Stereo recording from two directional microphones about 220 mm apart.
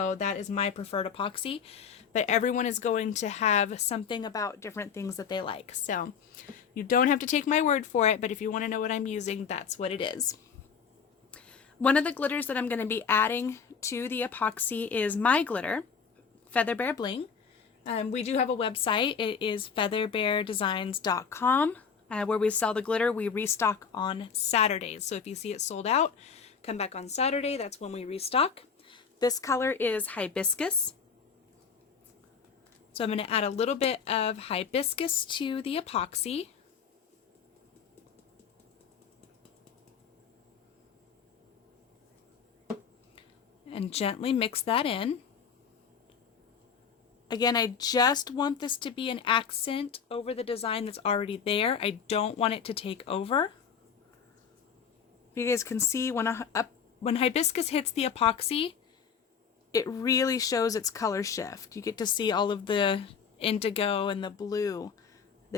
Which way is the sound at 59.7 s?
15° left (ahead or behind).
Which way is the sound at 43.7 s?
25° left (ahead or behind).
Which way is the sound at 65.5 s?
15° left (ahead or behind).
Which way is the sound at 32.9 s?
25° left (ahead or behind).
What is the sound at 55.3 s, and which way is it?
Speech, 10° left (ahead or behind).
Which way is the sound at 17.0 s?
20° left (ahead or behind).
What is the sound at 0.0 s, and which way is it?
Speech, 35° left (ahead or behind).